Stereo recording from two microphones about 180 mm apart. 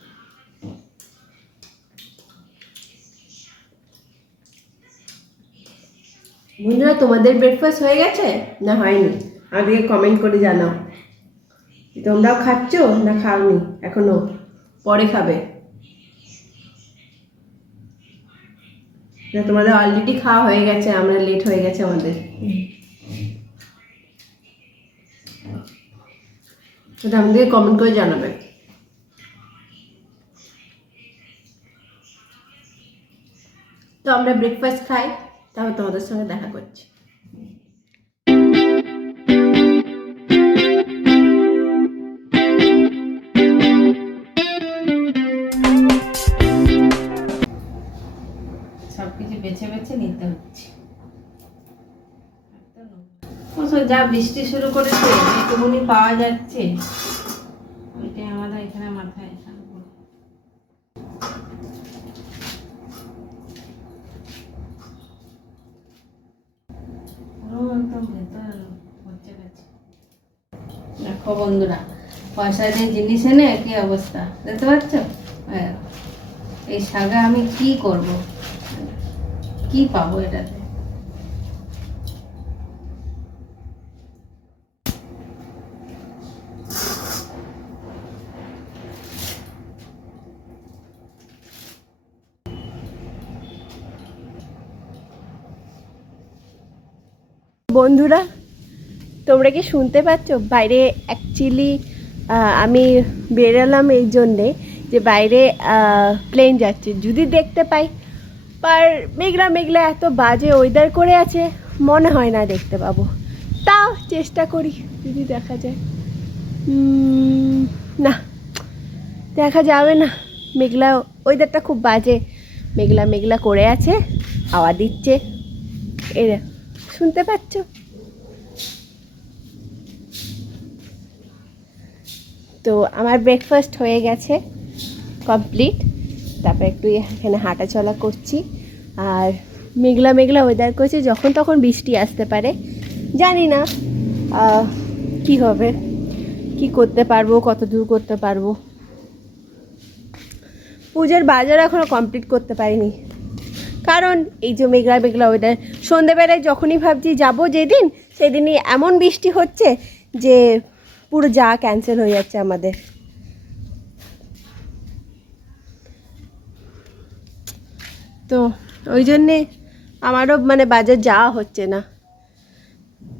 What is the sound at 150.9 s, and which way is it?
Speech, 15° right (ahead or behind).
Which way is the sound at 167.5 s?
5° right (ahead or behind).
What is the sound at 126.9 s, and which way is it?
Speech, 5° right (ahead or behind).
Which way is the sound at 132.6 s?
20° right (ahead or behind).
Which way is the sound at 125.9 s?
Centre (ahead or behind).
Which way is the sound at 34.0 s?
20° right (ahead or behind).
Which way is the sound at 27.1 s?
15° right (ahead or behind).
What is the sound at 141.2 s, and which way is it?
A woman's voice, 5° right (ahead or behind).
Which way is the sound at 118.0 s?
10° right (ahead or behind).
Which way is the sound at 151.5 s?
5° right (ahead or behind).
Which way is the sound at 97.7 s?
10° right (ahead or behind).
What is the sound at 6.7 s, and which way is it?
A woman's voice, 20° right (ahead or behind).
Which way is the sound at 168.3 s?
5° right (ahead or behind).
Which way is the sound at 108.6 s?
5° right (ahead or behind).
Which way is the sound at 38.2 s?
Centre (ahead or behind).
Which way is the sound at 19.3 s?
15° right (ahead or behind).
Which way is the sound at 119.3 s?
10° right (ahead or behind).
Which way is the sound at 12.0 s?
15° right (ahead or behind).